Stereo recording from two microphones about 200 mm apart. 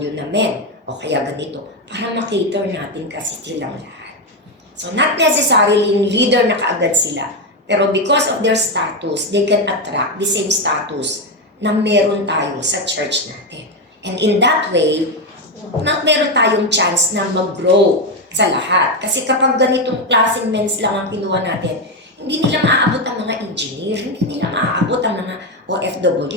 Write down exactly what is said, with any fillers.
yun namin, o kaya ganito, para makater natin kasi silang lahat. So not necessarily leader na kaagad sila, pero because of their status, they can attract the same status na meron tayo sa church natin. And in that way, meron tayong chance na mag-grow sa lahat. Kasi kapag ganitong klaseng mens lang ang kinuha natin, hindi nila maaabot ang mga engineer, hindi nila maaabot ang mga O F W.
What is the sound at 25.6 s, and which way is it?
A woman's voice, 60° right (ahead or behind).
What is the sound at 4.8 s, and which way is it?
A woman's voice, 60° right (ahead or behind).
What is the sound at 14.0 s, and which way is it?
A woman's voice, 60° right (ahead or behind).